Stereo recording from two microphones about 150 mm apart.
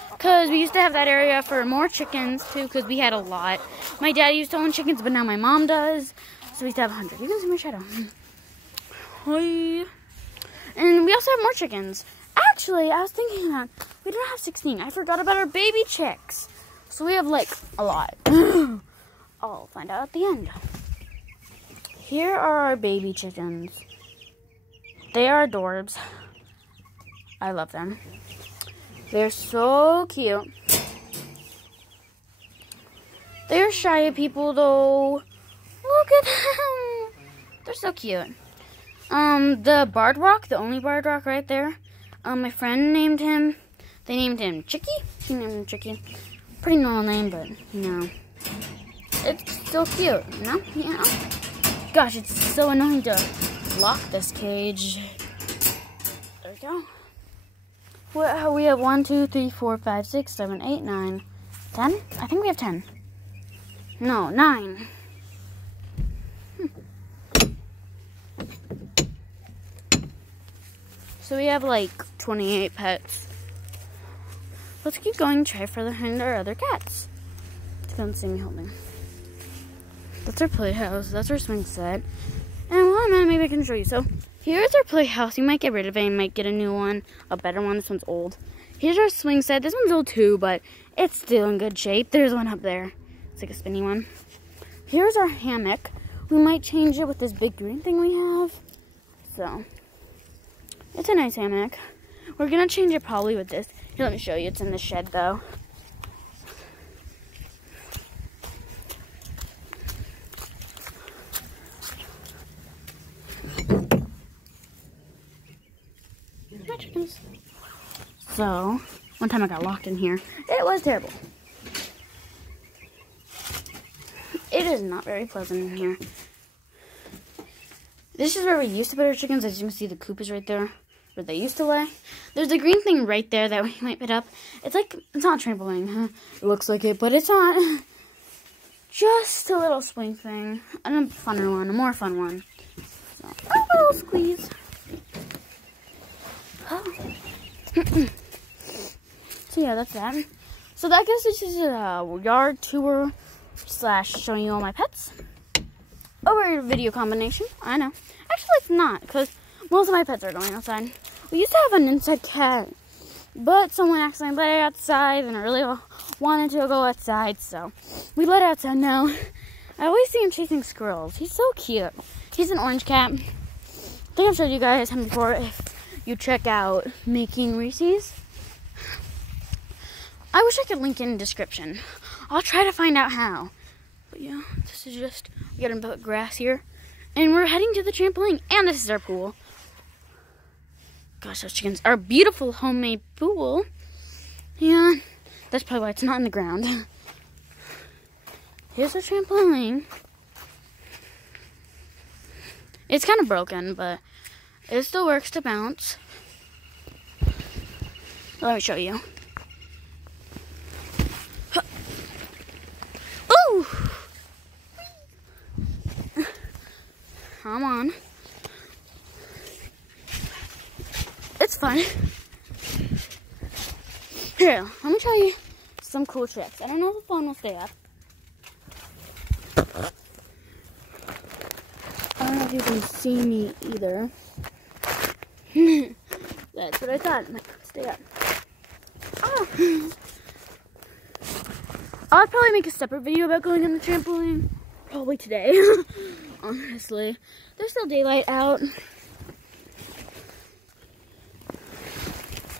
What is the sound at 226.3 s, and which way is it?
Speech, 40° left (ahead or behind).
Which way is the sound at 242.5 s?
10° left (ahead or behind).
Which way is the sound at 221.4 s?
15° left (ahead or behind).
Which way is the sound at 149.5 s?
20° left (ahead or behind).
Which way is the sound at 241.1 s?
20° right (ahead or behind).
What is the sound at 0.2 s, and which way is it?
A woman's voice, 5° left (ahead or behind).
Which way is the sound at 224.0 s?
10° left (ahead or behind).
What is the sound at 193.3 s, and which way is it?
Speech, centre (ahead or behind).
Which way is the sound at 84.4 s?
5° right (ahead or behind).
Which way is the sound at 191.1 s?
Centre (ahead or behind).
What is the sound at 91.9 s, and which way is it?
A woman's voice, 10° left (ahead or behind).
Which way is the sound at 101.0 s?
5° left (ahead or behind).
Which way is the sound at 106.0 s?
50° right (ahead or behind).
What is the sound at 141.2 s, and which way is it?
A woman's voice, 25° left (ahead or behind).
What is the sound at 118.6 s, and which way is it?
Speech, centre (ahead or behind).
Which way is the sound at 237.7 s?
20° left (ahead or behind).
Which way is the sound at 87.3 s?
10° right (ahead or behind).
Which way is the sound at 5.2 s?
30° left (ahead or behind).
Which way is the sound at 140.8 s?
5° left (ahead or behind).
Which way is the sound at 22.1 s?
15° left (ahead or behind).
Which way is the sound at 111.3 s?
30° right (ahead or behind).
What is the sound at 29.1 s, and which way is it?
Speech, 30° left (ahead or behind).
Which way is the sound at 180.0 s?
20° left (ahead or behind).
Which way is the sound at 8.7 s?
10° left (ahead or behind).